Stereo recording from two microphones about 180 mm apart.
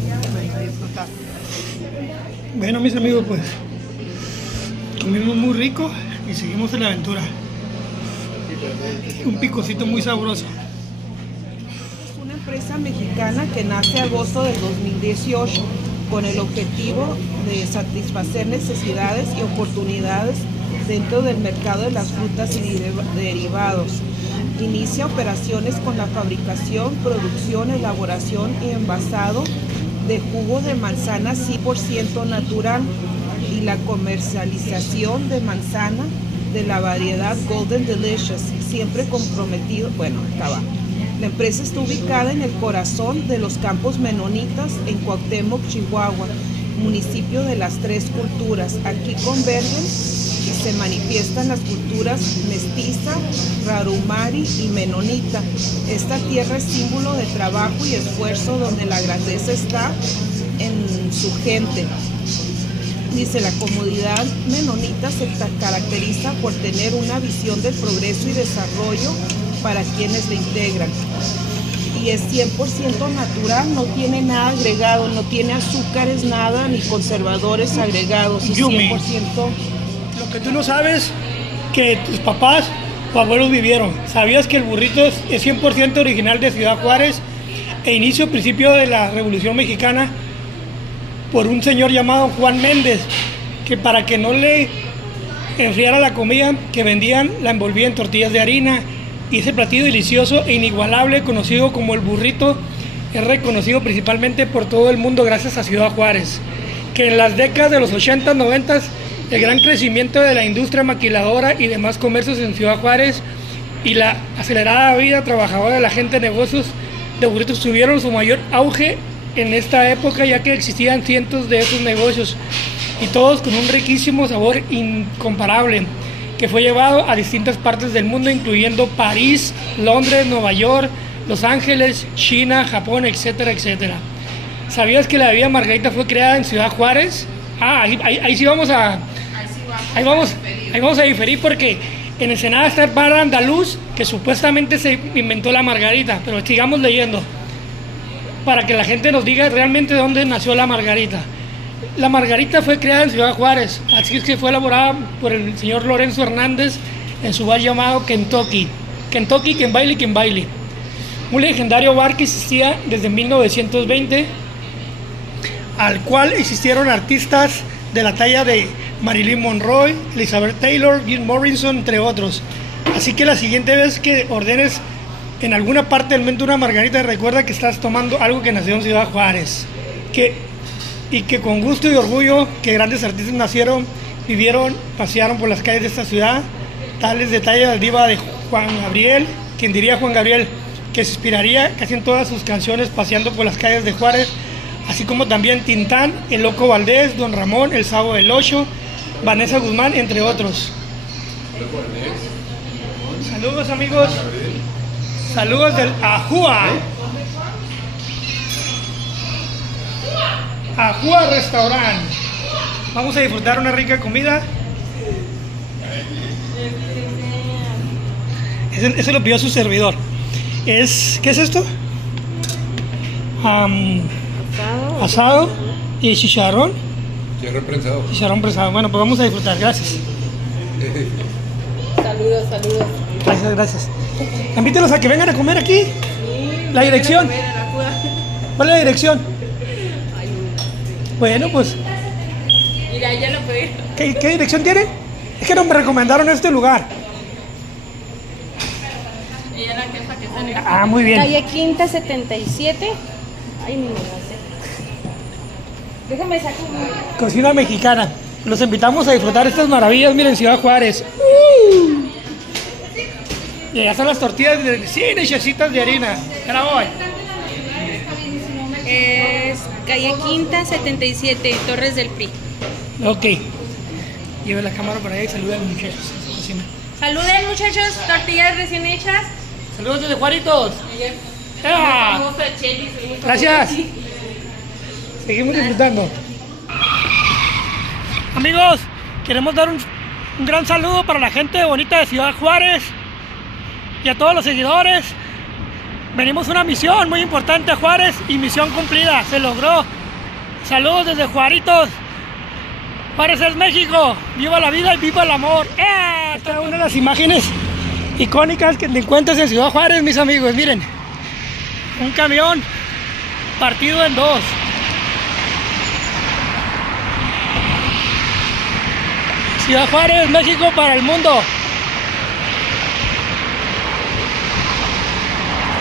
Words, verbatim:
Bueno, mis amigos, pues comimos muy rico y seguimos en la aventura. Un picocito muy sabroso. Es una empresa mexicana que nace en agosto del dos mil dieciocho con el objetivo de satisfacer necesidades y oportunidades dentro del mercado de las frutas y derivados. Inicia operaciones con la fabricación, producción, elaboración y envasado de jugo de manzana cien por ciento natural y la comercialización de manzana de la variedad Golden Delicious, siempre comprometido, bueno, acaba. La empresa está ubicada en el corazón de los campos menonitas en Cuauhtémoc, Chihuahua, municipio de las tres culturas. Aquí convergen y se manifiestan las culturas mestiza, rarumari y menonita. Esta tierra es símbolo de trabajo y esfuerzo donde la grandeza está en su gente. Dice, la comunidad menonita se caracteriza por tener una visión del progreso y desarrollo para quienes la integran. Y es cien por ciento natural, no tiene nada agregado, no tiene azúcares, nada, ni conservadores agregados. Y Yumi, cien por ciento... Lo que tú no sabes, que tus papás o abuelos vivieron. ¿Sabías que el burrito es cien por ciento original de Ciudad Juárez e inicio principio de la Revolución Mexicana por un señor llamado Juan Méndez, que para que no le enfriara la comida, que vendían, la envolvía en tortillas de harina, y ese platillo delicioso e inigualable conocido como el burrito es reconocido principalmente por todo el mundo gracias a Ciudad Juárez, que en las décadas de los ochenta, noventa, el gran crecimiento de la industria maquiladora y demás comercios en Ciudad Juárez y la acelerada vida trabajadora de la gente de negocios de burritos tuvieron su mayor auge en esta época, ya que existían cientos de esos negocios y todos con un riquísimo sabor incomparable que fue llevado a distintas partes del mundo, incluyendo París, Londres, Nueva York, Los Ángeles, China, Japón, etcétera, etcétera. ¿Sabías que la bebida margarita fue creada en Ciudad Juárez? Ah, ahí, ahí, ahí sí vamos a... Ahí vamos, ahí vamos a diferir, porque en Ensenada está el bar andaluz que supuestamente se inventó la margarita, pero sigamos leyendo para que la gente nos diga realmente de dónde nació la margarita. La margarita fue creada en Ciudad Juárez, así es que fue elaborada por el señor Lorenzo Hernández en su bar llamado Kentucky. Kentucky, Ken Bailey, Ken Bailey. Un legendario bar que existía desde mil novecientos veinte, al cual existieron artistas de la talla de Marilyn Monroe, Elizabeth Taylor, Jim Morrison, entre otros. Así que la siguiente vez que ordenes En alguna parte del momento una margarita recuerda que estás tomando algo que nació en Ciudad Juárez. Que, y que con gusto y orgullo que grandes artistas nacieron, vivieron, pasearon por las calles de esta ciudad. Tales detalles al diva de Juan Gabriel, quien diría Juan Gabriel, que se inspiraría casi en todas sus canciones paseando por las calles de Juárez, así como también Tintán, El Loco Valdés, Don Ramón, El Sábado del Ocho, Vanessa Guzmán, entre otros. Saludos amigos, saludos del Ajúa. Ajúa Restaurant. Vamos a disfrutar una rica comida. Ese lo pidió su servidor. Es, ¿qué es esto? Um, asado. Asado y chicharrón. Chicharrón prensado. Chicharrón prensado. Bueno, pues vamos a disfrutar. Gracias. Saludos, saludos. Gracias, gracias. Invítelos a que vengan a comer aquí. Sí, la dirección. ¿Cuál es la dirección? Ay, no. Bueno, pues. Mira, ya lo pedí. ¿Qué, ¿Qué dirección tiene? Es que no me recomendaron este lugar. Ah, muy bien. Calle Quinta setenta y siete. Ay, mi Dios. Déjame sacar una. Cocina mexicana. Los invitamos a disfrutar estas maravillas. Miren, Ciudad Juárez. Uh. Y allá están las tortillas de cien hechecitas de harina. Ahora voy. Es calle Quinta setenta y siete, Torres del P R I. Ok. Lleve la cámara por allá y saluden a los muchachos. Cocina. Saluden, muchachos. Tortillas recién hechas. Saludos desde Juaritos. ¡Ah! Gracias. Seguimos disfrutando. Amigos, queremos dar un, un gran saludo para la gente bonita de Ciudad Juárez y a todos los seguidores. Venimos a una misión muy importante a Juárez y misión cumplida, se logró. Saludos desde Juaritos. Juárez es México. Viva la vida y viva el amor. ¡Eh! Esta es una de las imágenes icónicas que te encuentras en Ciudad Juárez, mis amigos. Miren, un camión partido en dos. Ciudad Juárez, México para el mundo.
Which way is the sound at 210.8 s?
35° left (ahead or behind).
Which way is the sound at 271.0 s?
5° left (ahead or behind).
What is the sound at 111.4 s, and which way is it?
Speech, 25° left (ahead or behind).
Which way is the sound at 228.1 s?
35° left (ahead or behind).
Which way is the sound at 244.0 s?
30° left (ahead or behind).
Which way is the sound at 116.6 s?
35° left (ahead or behind).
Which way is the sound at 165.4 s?
25° left (ahead or behind).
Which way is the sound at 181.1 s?
35° left (ahead or behind).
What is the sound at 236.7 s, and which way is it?
Speech, 30° left (ahead or behind).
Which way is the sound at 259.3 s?
35° left (ahead or behind).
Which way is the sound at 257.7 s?
25° left (ahead or behind).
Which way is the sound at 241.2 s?
25° left (ahead or behind).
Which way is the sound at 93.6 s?
40° left (ahead or behind).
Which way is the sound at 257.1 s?
45° left (ahead or behind).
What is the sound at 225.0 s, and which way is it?
Speech, 35° left (ahead or behind).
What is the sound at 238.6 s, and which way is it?
A woman's voice, 20° left (ahead or behind).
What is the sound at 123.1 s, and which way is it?
Speech, 35° left (ahead or behind).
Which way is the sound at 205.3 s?
20° left (ahead or behind).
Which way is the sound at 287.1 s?
55° left (ahead or behind).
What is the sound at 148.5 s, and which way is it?
Speech, 35° left (ahead or behind).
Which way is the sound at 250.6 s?
35° left (ahead or behind).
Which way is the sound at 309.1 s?
25° left (ahead or behind).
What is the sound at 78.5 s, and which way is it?
Speech, 10° left (ahead or behind).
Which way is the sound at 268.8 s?
70° left (ahead or behind).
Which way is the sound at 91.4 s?
45° left (ahead or behind).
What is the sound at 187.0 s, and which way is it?
A man's voice, 30° left (ahead or behind).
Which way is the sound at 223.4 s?
35° left (ahead or behind).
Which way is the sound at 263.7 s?
30° left (ahead or behind).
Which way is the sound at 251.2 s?
5° right (ahead or behind).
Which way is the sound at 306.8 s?
40° left (ahead or behind).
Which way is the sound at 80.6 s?
30° left (ahead or behind).